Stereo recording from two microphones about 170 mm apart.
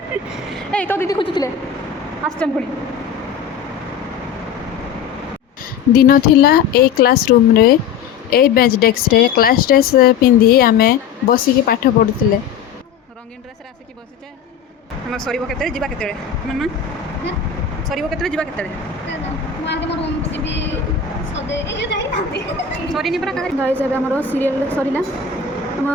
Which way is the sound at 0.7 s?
10° left (ahead or behind).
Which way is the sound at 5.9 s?
60° left (ahead or behind).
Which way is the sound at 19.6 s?
90° left.